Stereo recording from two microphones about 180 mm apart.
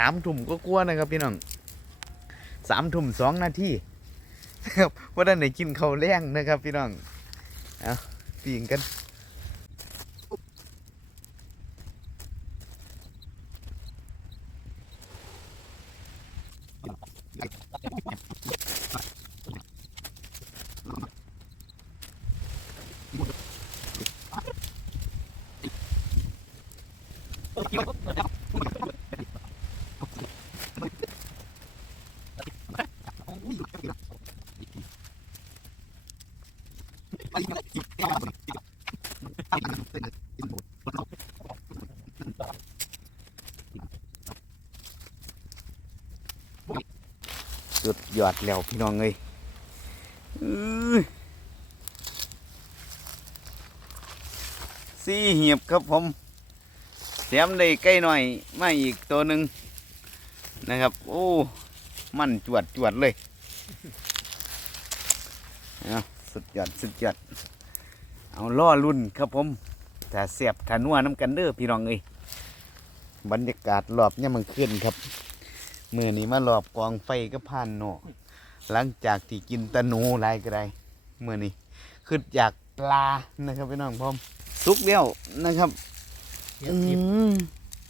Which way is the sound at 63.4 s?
35° right (ahead or behind).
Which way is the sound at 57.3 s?
5° left (ahead or behind).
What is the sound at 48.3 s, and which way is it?
Speech, 5° left (ahead or behind).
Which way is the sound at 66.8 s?
15° left (ahead or behind).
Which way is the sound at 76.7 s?
5° left (ahead or behind).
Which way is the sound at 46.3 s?
10° left (ahead or behind).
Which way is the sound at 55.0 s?
15° left (ahead or behind).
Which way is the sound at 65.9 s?
10° left (ahead or behind).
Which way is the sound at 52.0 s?
30° right (ahead or behind).